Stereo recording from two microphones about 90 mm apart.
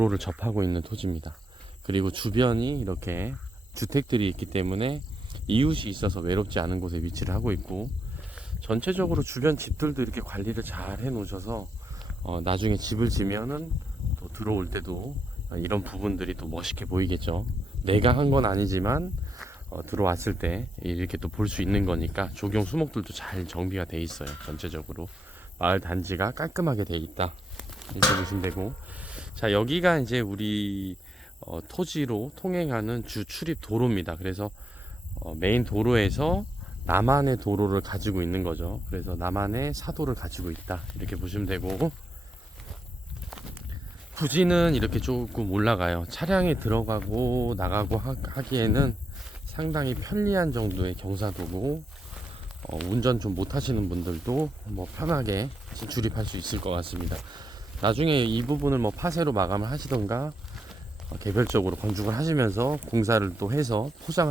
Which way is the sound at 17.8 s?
90° right.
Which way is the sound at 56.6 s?
90° right.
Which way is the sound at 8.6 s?
15° right (ahead or behind).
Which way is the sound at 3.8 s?
40° right (ahead or behind).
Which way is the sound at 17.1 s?
70° right (ahead or behind).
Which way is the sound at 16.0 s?
5° right (ahead or behind).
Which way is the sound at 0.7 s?
75° right (ahead or behind).